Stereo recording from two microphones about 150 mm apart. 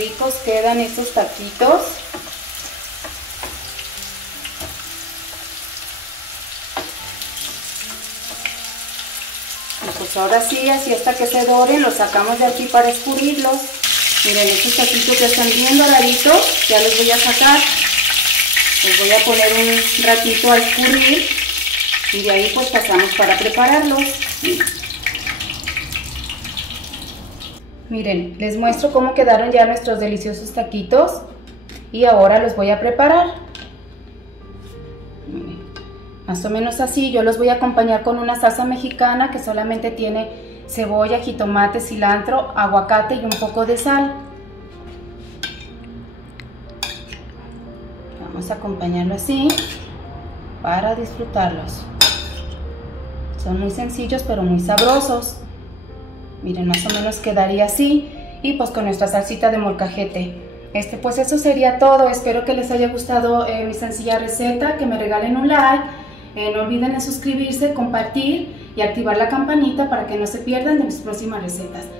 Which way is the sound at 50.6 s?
45° right (ahead or behind).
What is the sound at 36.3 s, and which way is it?
A woman's voice, 35° right (ahead or behind).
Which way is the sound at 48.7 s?
45° right (ahead or behind).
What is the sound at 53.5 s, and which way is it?
A woman's voice, 40° right (ahead or behind).